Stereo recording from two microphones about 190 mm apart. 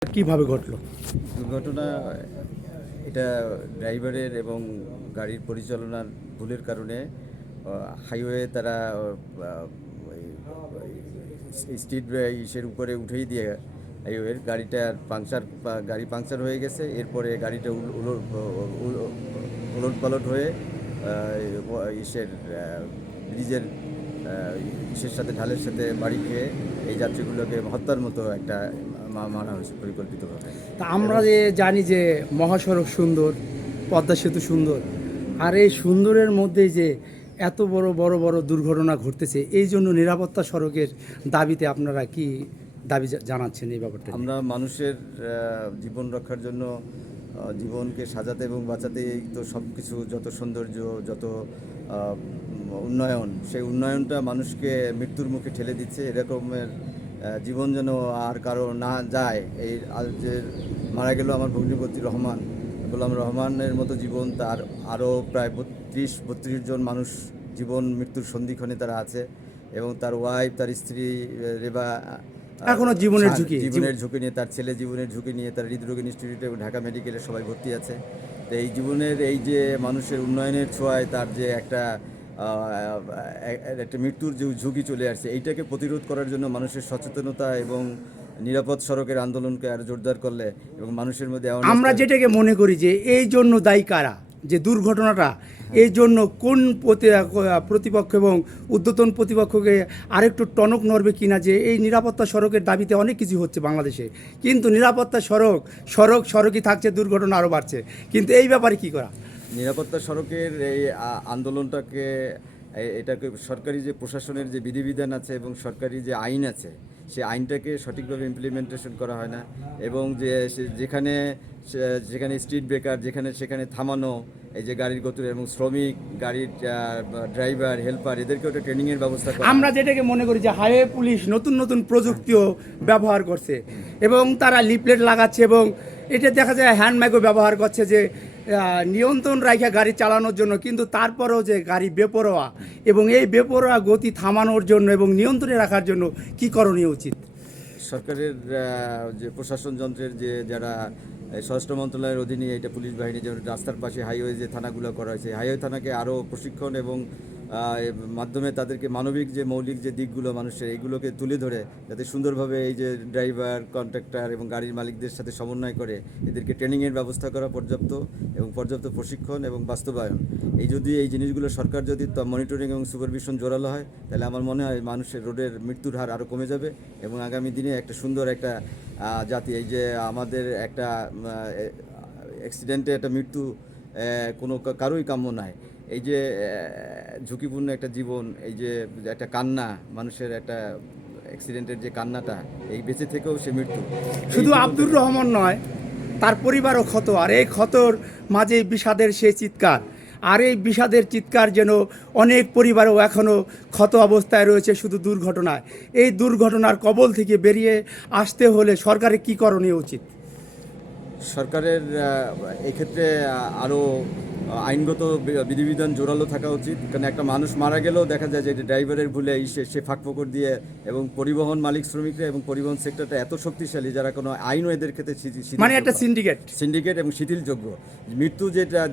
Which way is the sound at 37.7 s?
5° left (ahead or behind).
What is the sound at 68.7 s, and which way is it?
Speech, 15° left (ahead or behind).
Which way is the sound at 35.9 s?
25° left (ahead or behind).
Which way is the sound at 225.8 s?
Centre (ahead or behind).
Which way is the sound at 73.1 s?
15° left (ahead or behind).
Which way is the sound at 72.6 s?
Centre (ahead or behind).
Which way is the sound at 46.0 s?
15° left (ahead or behind).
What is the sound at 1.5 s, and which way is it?
A man's voice, 5° left (ahead or behind).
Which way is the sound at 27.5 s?
10° left (ahead or behind).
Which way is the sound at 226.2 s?
10° left (ahead or behind).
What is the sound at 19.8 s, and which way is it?
Speech, 10° left (ahead or behind).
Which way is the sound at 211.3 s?
10° left (ahead or behind).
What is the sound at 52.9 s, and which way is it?
A man's voice, 15° left (ahead or behind).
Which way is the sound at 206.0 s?
Centre (ahead or behind).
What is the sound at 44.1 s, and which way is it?
Speech, 10° left (ahead or behind).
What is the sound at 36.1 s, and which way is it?
Speech, 10° left (ahead or behind).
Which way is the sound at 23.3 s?
15° left (ahead or behind).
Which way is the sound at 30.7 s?
5° left (ahead or behind).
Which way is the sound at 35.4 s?
5° left (ahead or behind).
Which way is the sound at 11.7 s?
10° left (ahead or behind).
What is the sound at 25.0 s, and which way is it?
Speech, 10° left (ahead or behind).